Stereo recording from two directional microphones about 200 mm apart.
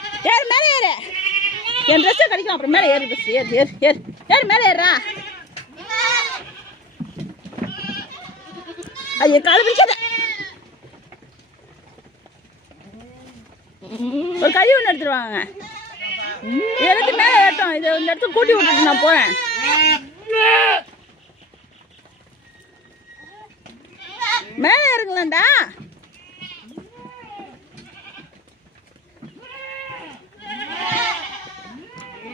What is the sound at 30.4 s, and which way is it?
Goat, 65° left (ahead or behind).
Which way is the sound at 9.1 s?
25° left (ahead or behind).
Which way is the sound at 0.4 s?
25° left (ahead or behind).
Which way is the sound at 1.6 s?
25° right (ahead or behind).